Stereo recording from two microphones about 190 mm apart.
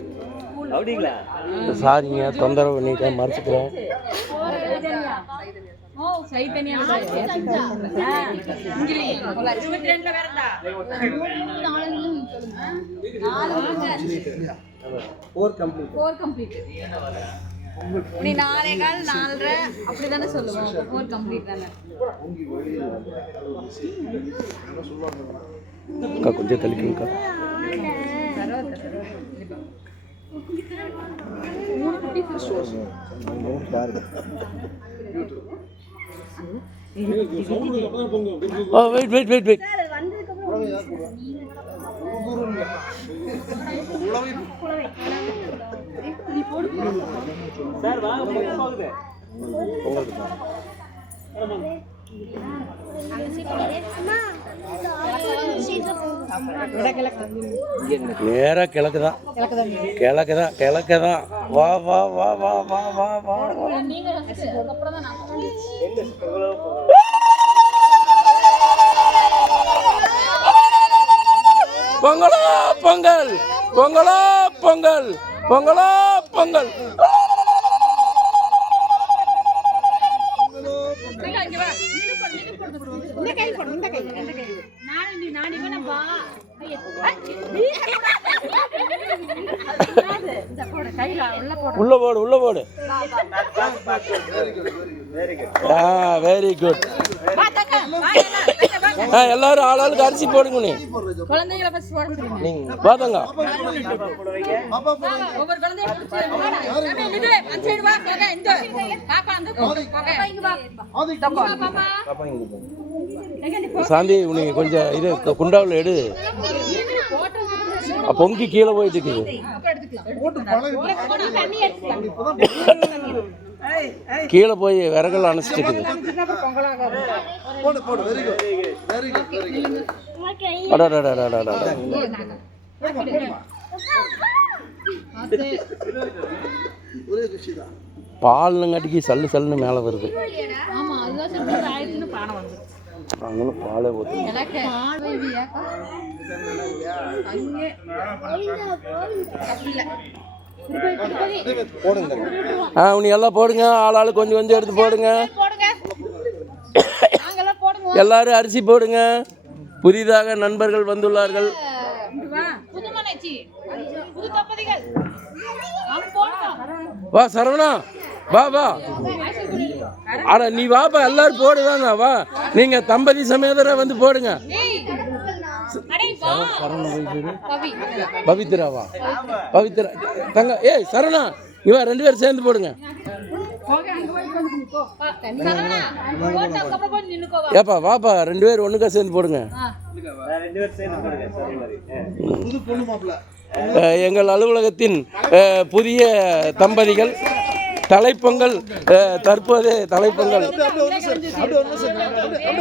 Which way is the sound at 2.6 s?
15° left (ahead or behind).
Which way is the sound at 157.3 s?
60° right (ahead or behind).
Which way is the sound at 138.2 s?
10° left (ahead or behind).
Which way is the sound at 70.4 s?
Centre (ahead or behind).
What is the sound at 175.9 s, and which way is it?
A woman's voice, 25° right (ahead or behind).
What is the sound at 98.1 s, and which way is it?
A man's voice, 10° right (ahead or behind).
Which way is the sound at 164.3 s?
40° right (ahead or behind).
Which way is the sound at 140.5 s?
55° right (ahead or behind).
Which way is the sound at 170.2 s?
5° right (ahead or behind).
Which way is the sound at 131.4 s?
25° left (ahead or behind).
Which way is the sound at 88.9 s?
40° right (ahead or behind).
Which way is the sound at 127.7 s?
25° left (ahead or behind).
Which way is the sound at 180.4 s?
20° right (ahead or behind).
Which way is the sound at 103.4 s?
40° left (ahead or behind).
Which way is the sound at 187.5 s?
20° right (ahead or behind).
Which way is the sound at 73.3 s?
45° left (ahead or behind).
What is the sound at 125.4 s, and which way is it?
Speech, 20° left (ahead or behind).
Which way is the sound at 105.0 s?
50° right (ahead or behind).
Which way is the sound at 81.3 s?
50° right (ahead or behind).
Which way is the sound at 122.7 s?
5° left (ahead or behind).